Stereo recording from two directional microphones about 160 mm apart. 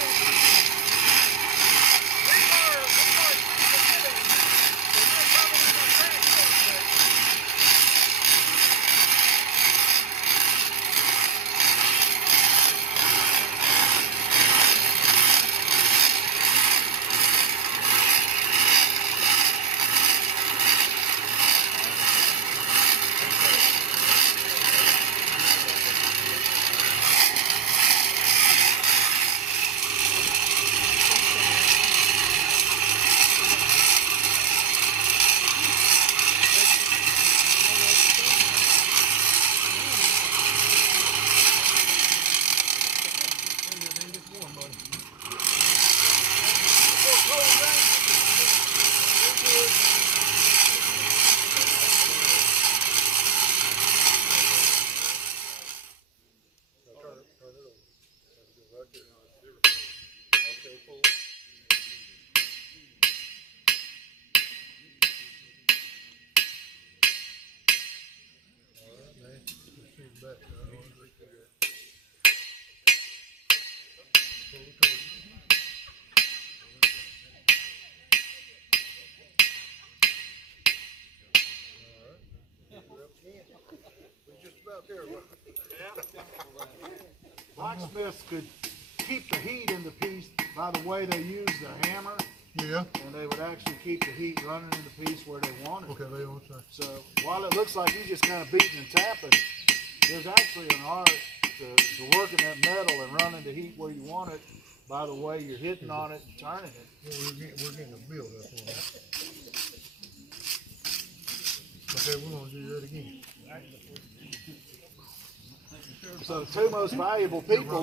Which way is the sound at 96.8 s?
20° right (ahead or behind).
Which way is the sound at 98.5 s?
Centre (ahead or behind).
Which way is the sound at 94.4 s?
10° right (ahead or behind).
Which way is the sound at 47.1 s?
10° right (ahead or behind).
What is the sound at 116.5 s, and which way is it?
Speech, 20° right (ahead or behind).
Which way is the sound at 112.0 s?
Centre (ahead or behind).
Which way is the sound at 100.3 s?
10° right (ahead or behind).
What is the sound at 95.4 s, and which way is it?
Speech, 5° right (ahead or behind).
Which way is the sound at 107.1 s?
Centre (ahead or behind).